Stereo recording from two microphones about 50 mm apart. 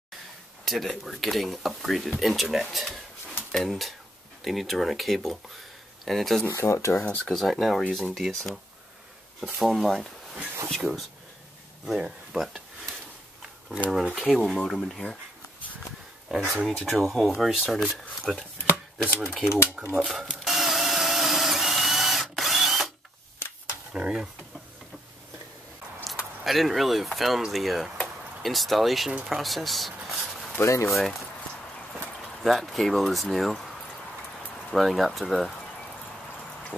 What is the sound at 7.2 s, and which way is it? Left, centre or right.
Speech, centre.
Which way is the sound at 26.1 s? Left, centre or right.
Centre.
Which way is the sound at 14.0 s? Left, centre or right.
Right.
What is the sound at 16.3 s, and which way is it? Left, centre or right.
Speech, centre.